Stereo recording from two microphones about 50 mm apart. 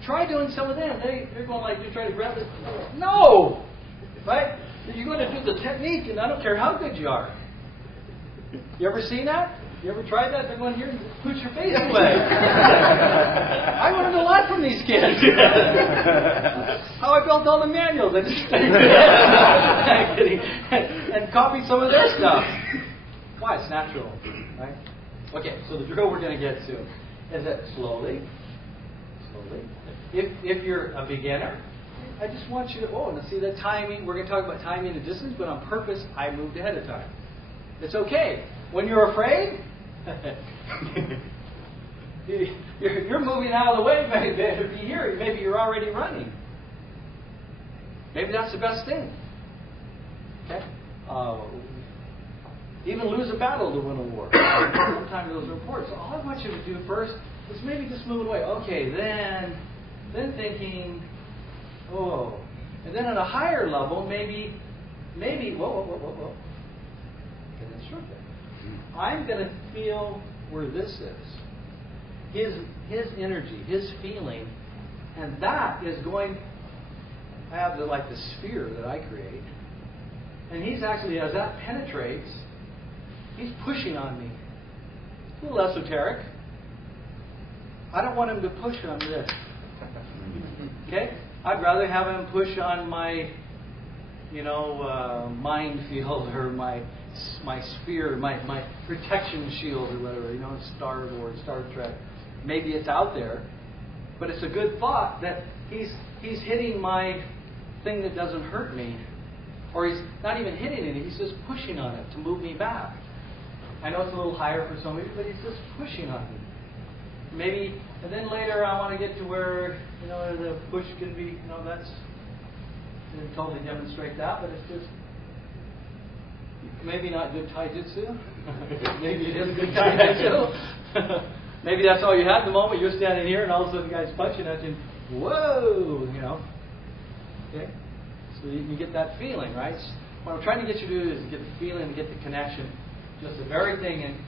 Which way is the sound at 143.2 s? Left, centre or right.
Centre.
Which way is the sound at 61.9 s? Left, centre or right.
Centre.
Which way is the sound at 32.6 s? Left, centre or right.
Centre.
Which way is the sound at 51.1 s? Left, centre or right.
Centre.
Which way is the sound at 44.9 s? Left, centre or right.
Centre.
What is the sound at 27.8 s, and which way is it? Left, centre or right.
A man's voice, centre.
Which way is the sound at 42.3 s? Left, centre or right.
Centre.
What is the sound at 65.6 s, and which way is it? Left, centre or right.
Speech, centre.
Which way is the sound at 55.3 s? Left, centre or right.
Centre.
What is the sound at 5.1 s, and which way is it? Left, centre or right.
A woman's voice, centre.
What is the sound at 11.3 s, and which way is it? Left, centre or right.
A woman's voice, centre.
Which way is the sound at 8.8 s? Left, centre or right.
Centre.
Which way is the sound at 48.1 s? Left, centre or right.
Centre.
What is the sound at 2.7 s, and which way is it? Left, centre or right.
A woman's voice, centre.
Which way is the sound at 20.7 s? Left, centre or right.
Centre.